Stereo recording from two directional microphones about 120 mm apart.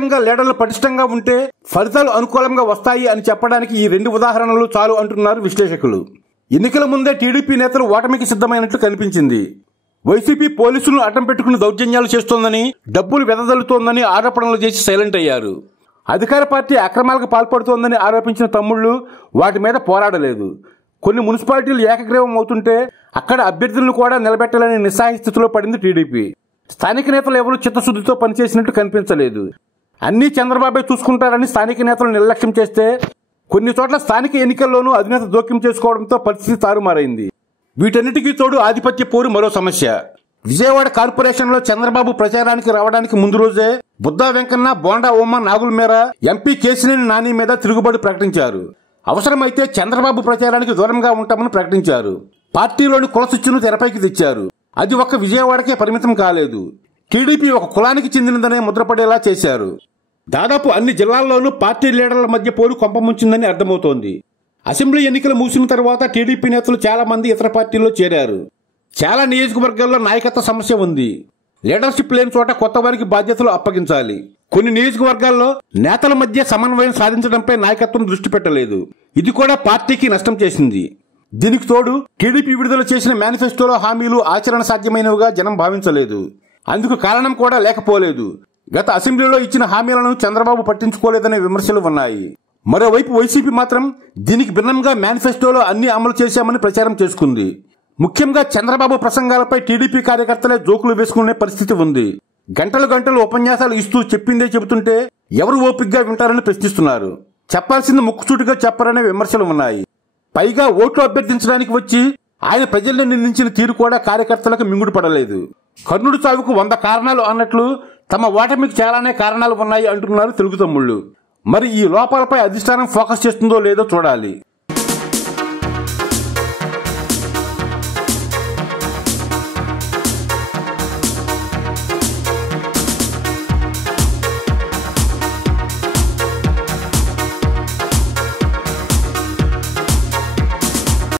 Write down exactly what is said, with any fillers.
లీడర్లు పటిష్టంగా ఉంటే ఫలితాలు అనుకూలంగా వస్తాయి అని చెప్పడానికి ఈ రెండు ఉదాహరణలు చాలు అంటున్నారు విశ్లేషకులు. ఎన్నికల ముందే టీడీపీ నేతలు ఓటమికి సిద్ధమైనట్లు కనిపించింది. వైసీపీ పోలీసులను అడ్డం పెట్టుకుని దౌర్జన్యాలు చేస్తోందని, డబ్బులు వెదజల్లుతోందని ఆరోపణలు చేసి సైలెంట్ అయ్యారు. అధికార పార్టీ అక్రమాలకు పాల్పడుతోందని ఆరోపించిన తమ్ముళ్లు వాటి మీద పోరాడలేదు. కొన్ని మున్సిపాలిటీలు ఏకగ్రీవం అవుతుంటే అక్కడ అభ్యర్థులను కూడా నిలబెట్టాలని నిస్సహాయ స్థితిలో పడింది టీడీపీ. స్థానిక నేతలు ఎవరూ చిత్తశుద్ధితో పనిచేసినట్టు కనిపించలేదు. అన్నీ చంద్రబాబే చూసుకుంటారని స్థానిక నేతలు నిర్లక్ష్యం చేస్తే కొన్ని చోట్ల స్థానిక ఎన్నికల్లోనూ అధినేత జోక్యం చేసుకోవడంతో పరిస్థితి తారుమారైంది. వీటన్నిటికీ తోడు ఆధిపత్య పోరు మరో సమస్య. విజయవాడ కార్పొరేషన్ లో చంద్రబాబు ప్రచారానికి రావడానికి ముందు రోజే బుద్దా వెంకన్న, బోండా ఉమ్మ నాగుల మేర, ఎంపీ కేశినేని నాని మీద తిరుగుబాటు ప్రకటించారు. అవసరమైతే చంద్రబాబు ప్రచారానికి దూరంగా ఉంటామని ప్రకటించారు. పార్టీలోని కులశిచ్చును తెరపైకి తెచ్చారు. అది ఒక్క విజయవాడకే పరిమితం కాలేదు. టీడీపీ ఒక కులానికి చెందినదనే ముద్రపడేలా చేశారు. దాదాపు అన్ని జిల్లాల్లోనూ పార్టీ లీడర్ల మధ్య పోరు కొంపముంచిందని అర్థమవుతోంది. అసెంబ్లీ ఎన్నికలు ముగిసిన తర్వాత టీడీపీ నేతలు చాలా మంది ఇతర పార్టీల్లో చేరారు. చాలా నియోజకవర్గాల్లో నాయకత్వ సమస్య ఉంది. లీడర్షిప్ లేని చోట కొత్త వారికి బాధ్యతలు అప్పగించాలి. కొన్ని నియోజకవర్గాల్లో నేతల మధ్య సమన్వయం సాధించడంపై నాయకత్వం దృష్టి పెట్టలేదు. ఇది కూడా పార్టీకి నష్టం చేసింది. దీనికి తోడు టీడీపీ విడుదల చేసిన మేనిఫెస్టోలో హామీలు ఆచరణ సాధ్యమైనవిగా జనం భావించలేదు. అందుకు కారణం కూడా లేకపోలేదు. గత అసెంబ్లీలో ఇచ్చిన హామీలను చంద్రబాబు పట్టించుకోలేదనే విమర్శలు ఉన్నాయి. మరోవైపు వైసీపీ మాత్రం దీనికి భిన్నంగా మేనిఫెస్టోలో అన్ని అమలు చేశామని ప్రచారం చేసుకుంది. ముఖ్యంగా చంద్రబాబు ప్రసంగాలపై టీడీపీ కార్యకర్తలే జోకులు వేసుకునే పరిస్థితి ఉంది. గంటలు గంటలు ఉపన్యాసాలు ఇస్తూ చెప్పిందే చెబుతుంటే ఎవరు ఓపిగ్గా వింటారని ప్రశ్నిస్తున్నారు. చెప్పాల్సింది ముక్కుసూటిగా చెప్పరనే విమర్శలు ఉన్నాయి. పైగా ఓట్లు అభ్యర్థించడానికి వచ్చి ఆయన ప్రజల్ని నిందించిన తీరు కూడా కార్యకర్తలకు మింగుడు పడలేదు. కర్ణుడి చావుకు వంద కారణాలు అన్నట్లు తమ ఓటమికి చాలానే కారణాలు ఉన్నాయి అంటున్నారు తెలుగు తమ్ముళ్లు. మరి ఈ లోపాలపై అధిష్టానం ఫోకస్ చేస్తుందో లేదో చూడాలి.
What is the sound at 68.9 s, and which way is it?
A man's voice, 60° left (ahead or behind).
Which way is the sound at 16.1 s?
30° left (ahead or behind).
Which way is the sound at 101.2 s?
55° left (ahead or behind).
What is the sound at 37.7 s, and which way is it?
A man's voice, 20° left (ahead or behind).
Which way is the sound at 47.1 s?
55° left (ahead or behind).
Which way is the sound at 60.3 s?
70° left (ahead or behind).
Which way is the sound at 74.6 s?
80° left.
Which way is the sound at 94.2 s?
50° left (ahead or behind).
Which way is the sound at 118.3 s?
45° left (ahead or behind).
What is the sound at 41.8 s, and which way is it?
A man's voice, 60° left (ahead or behind).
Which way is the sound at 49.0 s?
35° left (ahead or behind).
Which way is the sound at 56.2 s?
55° left (ahead or behind).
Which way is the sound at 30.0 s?
35° left (ahead or behind).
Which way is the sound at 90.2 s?
35° left (ahead or behind).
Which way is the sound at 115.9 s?
45° left (ahead or behind).